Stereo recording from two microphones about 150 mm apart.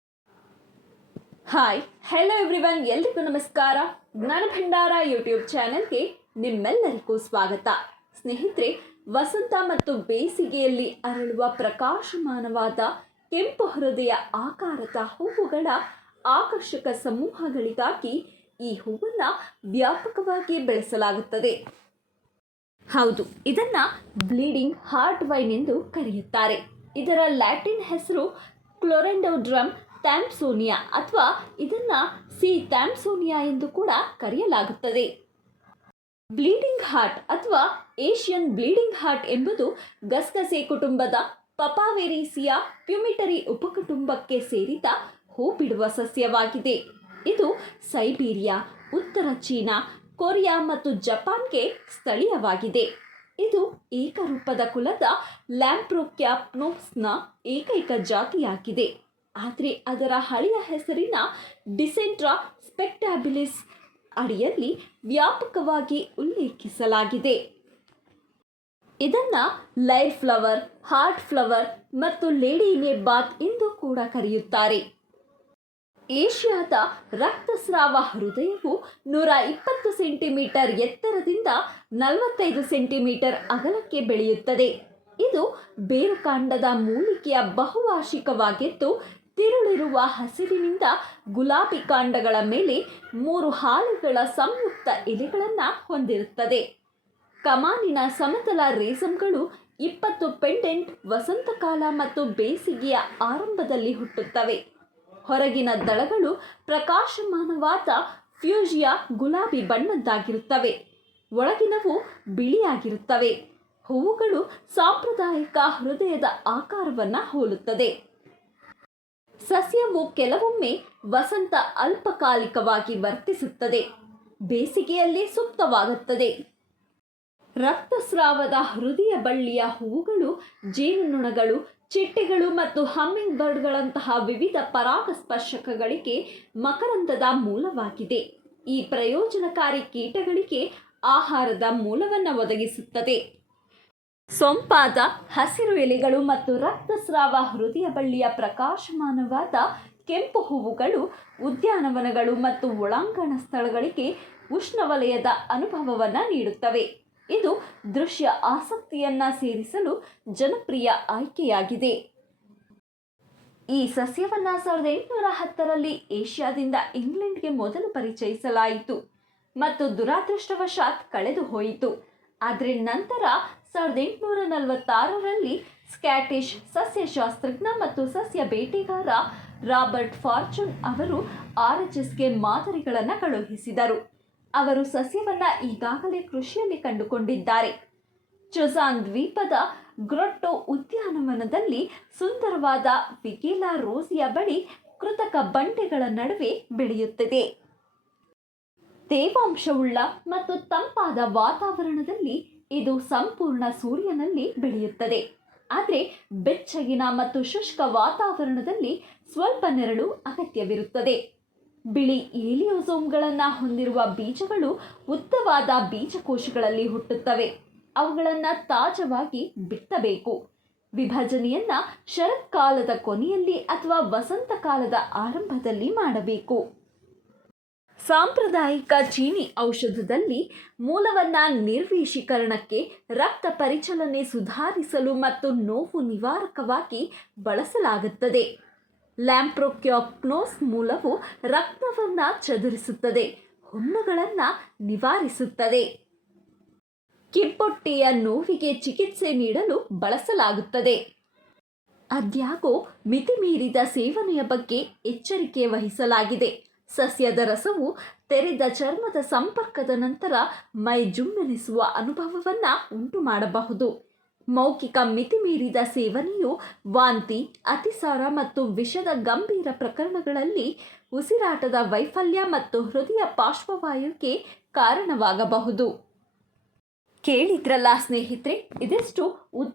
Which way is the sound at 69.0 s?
25° right (ahead or behind).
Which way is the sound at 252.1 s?
20° right (ahead or behind).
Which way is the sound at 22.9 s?
15° right (ahead or behind).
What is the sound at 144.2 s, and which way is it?
A woman's voice, 15° right (ahead or behind).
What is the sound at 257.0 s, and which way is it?
A woman's voice, 20° right (ahead or behind).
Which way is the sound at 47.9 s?
30° right (ahead or behind).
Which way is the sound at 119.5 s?
25° right (ahead or behind).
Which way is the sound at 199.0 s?
15° right (ahead or behind).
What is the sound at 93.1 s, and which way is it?
Cough, 30° right (ahead or behind).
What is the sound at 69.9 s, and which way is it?
A woman's voice, 20° right (ahead or behind).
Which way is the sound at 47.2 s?
25° right (ahead or behind).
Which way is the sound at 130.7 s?
35° right (ahead or behind).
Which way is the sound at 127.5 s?
35° right (ahead or behind).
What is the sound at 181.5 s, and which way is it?
A woman's voice, centre (ahead or behind).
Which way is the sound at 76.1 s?
25° right (ahead or behind).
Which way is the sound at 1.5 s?
20° right (ahead or behind).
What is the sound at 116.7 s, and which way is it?
Speech, 25° right (ahead or behind).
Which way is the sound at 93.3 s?
25° right (ahead or behind).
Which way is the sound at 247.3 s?
25° right (ahead or behind).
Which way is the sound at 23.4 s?
15° right (ahead or behind).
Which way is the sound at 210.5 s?
10° right (ahead or behind).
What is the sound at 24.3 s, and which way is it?
A woman's voice, 30° right (ahead or behind).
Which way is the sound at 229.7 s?
15° right (ahead or behind).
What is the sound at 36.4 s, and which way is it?
A woman's voice, 30° right (ahead or behind).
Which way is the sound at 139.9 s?
30° right (ahead or behind).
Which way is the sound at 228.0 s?
10° right (ahead or behind).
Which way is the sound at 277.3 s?
15° right (ahead or behind).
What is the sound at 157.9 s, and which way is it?
A woman's voice, 10° right (ahead or behind).